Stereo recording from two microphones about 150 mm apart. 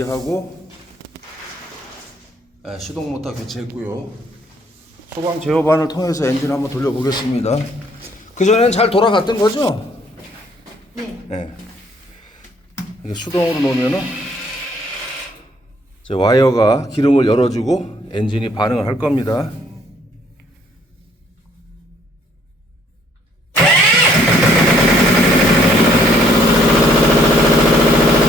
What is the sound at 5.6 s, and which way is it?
A man's voice, 20° left (ahead or behind).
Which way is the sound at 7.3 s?
45° left (ahead or behind).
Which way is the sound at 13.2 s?
25° left (ahead or behind).